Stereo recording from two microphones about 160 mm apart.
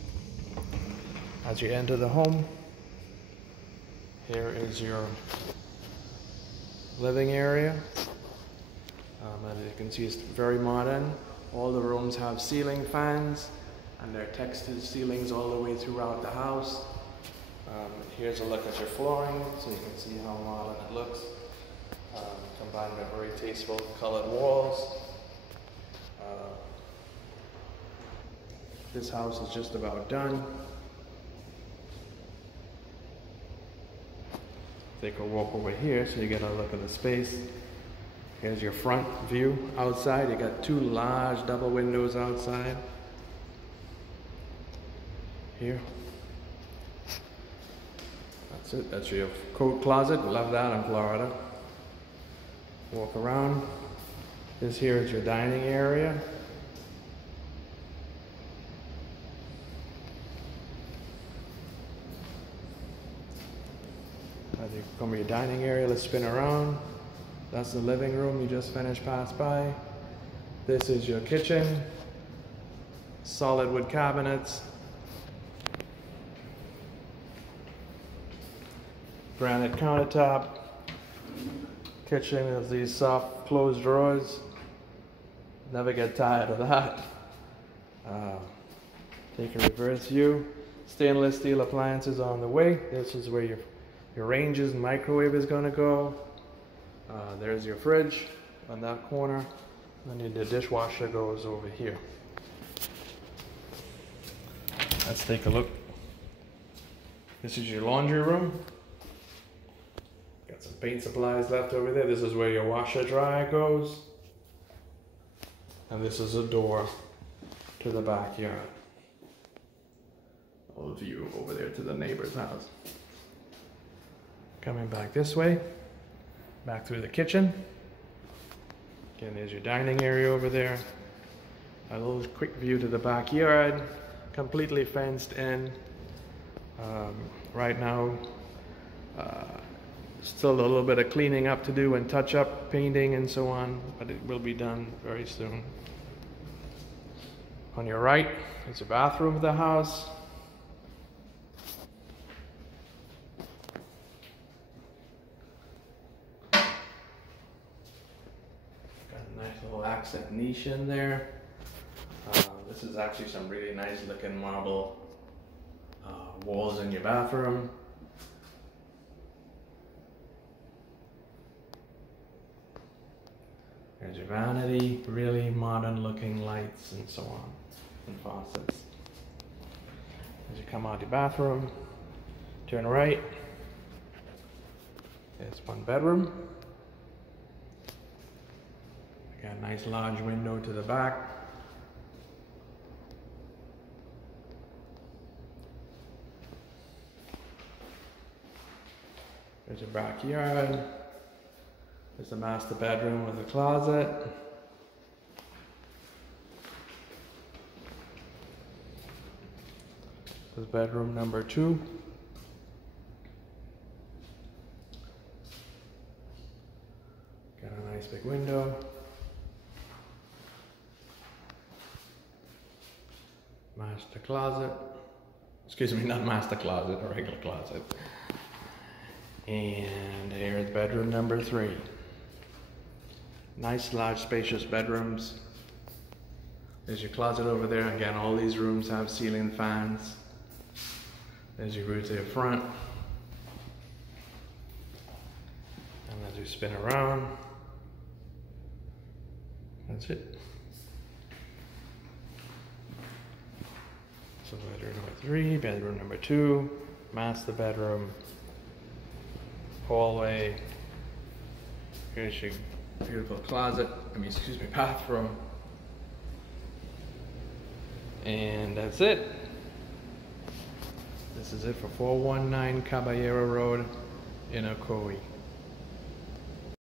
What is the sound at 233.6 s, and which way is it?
Speech, centre (ahead or behind).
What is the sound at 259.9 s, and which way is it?
Speech, centre (ahead or behind).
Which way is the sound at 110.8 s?
5° left (ahead or behind).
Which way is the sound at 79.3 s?
5° right (ahead or behind).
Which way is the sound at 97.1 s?
10° right (ahead or behind).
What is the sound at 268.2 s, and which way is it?
Speech, centre (ahead or behind).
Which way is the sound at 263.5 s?
15° right (ahead or behind).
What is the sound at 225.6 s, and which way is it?
A man's voice, centre (ahead or behind).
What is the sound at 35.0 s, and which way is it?
Speech, 5° right (ahead or behind).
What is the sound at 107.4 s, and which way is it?
Speech, 10° left (ahead or behind).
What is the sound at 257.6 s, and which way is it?
Speech, 15° left (ahead or behind).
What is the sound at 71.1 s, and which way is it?
Speech, 5° right (ahead or behind).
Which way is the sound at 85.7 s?
10° right (ahead or behind).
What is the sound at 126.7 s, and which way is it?
Speech, centre (ahead or behind).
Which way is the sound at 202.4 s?
5° right (ahead or behind).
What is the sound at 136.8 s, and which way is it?
Speech, 5° right (ahead or behind).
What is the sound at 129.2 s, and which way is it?
Speech, 5° right (ahead or behind).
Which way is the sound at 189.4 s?
15° left (ahead or behind).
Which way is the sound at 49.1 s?
10° right (ahead or behind).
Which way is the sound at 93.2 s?
5° right (ahead or behind).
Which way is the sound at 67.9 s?
5° right (ahead or behind).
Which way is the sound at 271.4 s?
Centre (ahead or behind).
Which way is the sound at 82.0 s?
10° right (ahead or behind).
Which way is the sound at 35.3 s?
15° left (ahead or behind).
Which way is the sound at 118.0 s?
20° right (ahead or behind).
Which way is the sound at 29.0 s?
Centre (ahead or behind).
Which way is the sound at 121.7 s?
10° right (ahead or behind).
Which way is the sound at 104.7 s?
15° left (ahead or behind).